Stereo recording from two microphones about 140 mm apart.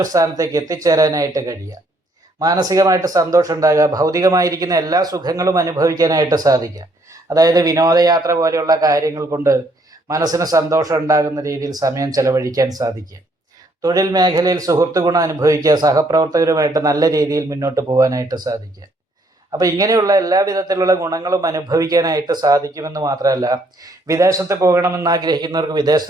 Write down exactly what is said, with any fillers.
സ്ഥാനത്തേക്ക് എത്തിച്ചേരാനായിട്ട് കഴിയുക. മാനസികമായിട്ട് സന്തോഷം ഉണ്ടാകുക, ഭൗതികമായിരിക്കുന്ന എല്ലാ സുഖങ്ങളും അനുഭവിക്കാനായിട്ട് സാധിക്കുക. അതായത് വിനോദയാത്ര പോലെയുള്ള കാര്യങ്ങൾ കൊണ്ട് മനസ്സിന് സന്തോഷം ഉണ്ടാകുന്ന രീതിയിൽ സമയം ചെലവഴിക്കാൻ സാധിക്കുക. തൊഴിൽ മേഖലയിൽ സുഹൃത്ത് ഗുണം അനുഭവിക്കുക, സഹപ്രവർത്തകരുമായിട്ട് നല്ല രീതിയിൽ മുന്നോട്ട് പോകാനായിട്ട് സാധിക്കുക. അപ്പോൾ ഇങ്ങനെയുള്ള എല്ലാ വിധത്തിലുള്ള ഗുണങ്ങളും അനുഭവിക്കാനായിട്ട് സാധിക്കുമെന്ന് മാത്രമല്ല, വിദേശത്ത് പോകണമെന്ന് ആഗ്രഹിക്കുന്നവർക്ക് വിദേശ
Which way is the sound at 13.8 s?
25° right (ahead or behind).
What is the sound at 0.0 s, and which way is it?
Speech, 25° right (ahead or behind).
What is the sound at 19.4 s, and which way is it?
A man's voice, 25° right (ahead or behind).